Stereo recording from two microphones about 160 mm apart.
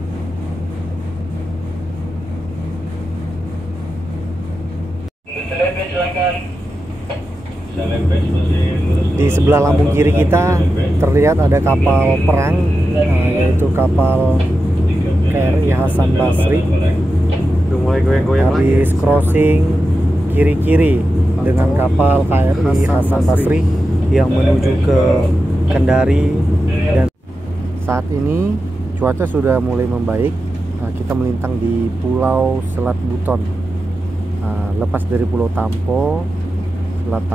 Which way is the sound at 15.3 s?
15° right (ahead or behind).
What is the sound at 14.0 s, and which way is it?
Speech, 15° right (ahead or behind).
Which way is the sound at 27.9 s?
15° right (ahead or behind).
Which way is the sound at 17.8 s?
Centre (ahead or behind).